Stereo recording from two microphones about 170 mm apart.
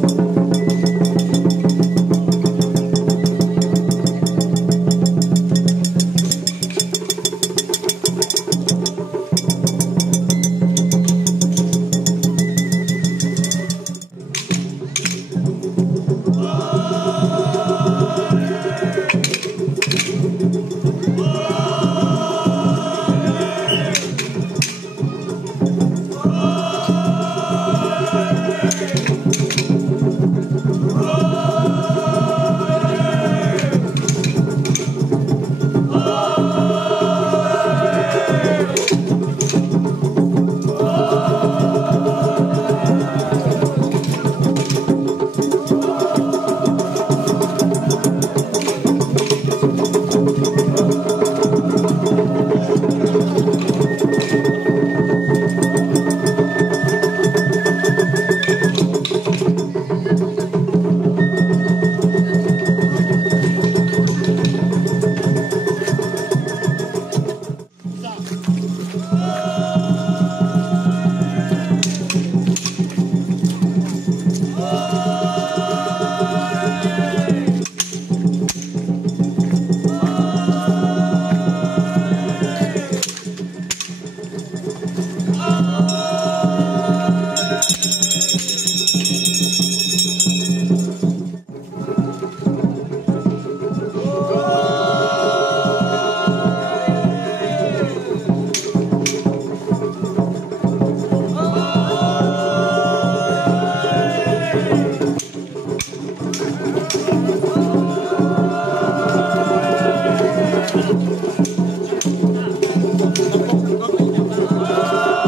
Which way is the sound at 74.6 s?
5° right (ahead or behind).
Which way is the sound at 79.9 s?
Centre (ahead or behind).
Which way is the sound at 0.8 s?
5° left (ahead or behind).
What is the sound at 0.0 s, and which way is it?
Percussion, 5° right (ahead or behind).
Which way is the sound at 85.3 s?
5° left (ahead or behind).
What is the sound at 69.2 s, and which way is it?
Music, centre (ahead or behind).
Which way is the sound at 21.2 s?
5° right (ahead or behind).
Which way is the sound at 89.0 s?
40° right (ahead or behind).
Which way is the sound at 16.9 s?
10° right (ahead or behind).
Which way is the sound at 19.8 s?
65° left (ahead or behind).